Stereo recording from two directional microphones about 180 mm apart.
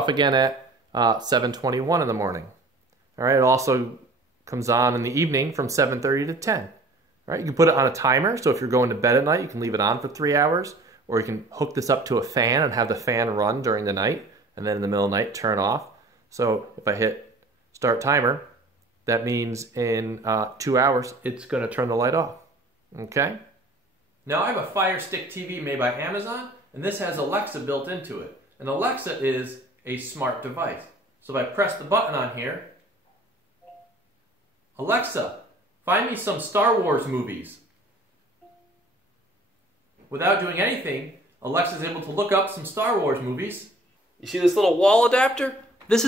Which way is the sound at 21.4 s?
5° right (ahead or behind).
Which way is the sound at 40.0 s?
15° right (ahead or behind).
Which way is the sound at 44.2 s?
Centre (ahead or behind).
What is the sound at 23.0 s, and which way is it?
Speech, 15° right (ahead or behind).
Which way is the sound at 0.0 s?
25° right (ahead or behind).